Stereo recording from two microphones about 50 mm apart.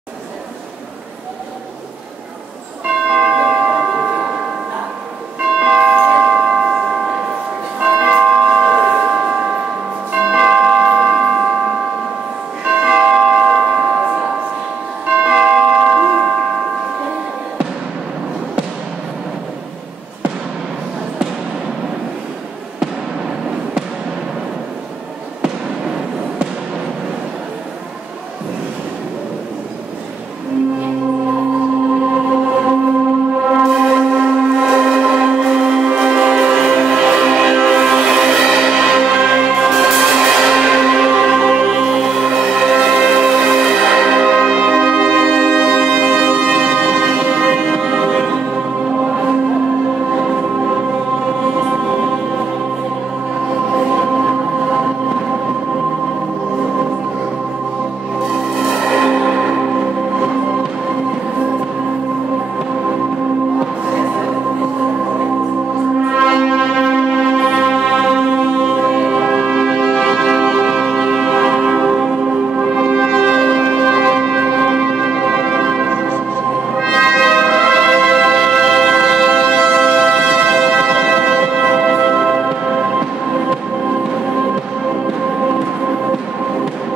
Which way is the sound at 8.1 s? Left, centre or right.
Centre.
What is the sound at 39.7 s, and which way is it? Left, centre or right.
Music, centre.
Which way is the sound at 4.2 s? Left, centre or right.
Centre.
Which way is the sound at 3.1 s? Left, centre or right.
Centre.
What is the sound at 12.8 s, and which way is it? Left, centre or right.
Church bell, centre.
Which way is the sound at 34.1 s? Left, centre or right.
Centre.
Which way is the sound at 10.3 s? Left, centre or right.
Centre.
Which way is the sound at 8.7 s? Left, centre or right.
Centre.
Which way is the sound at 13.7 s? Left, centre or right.
Centre.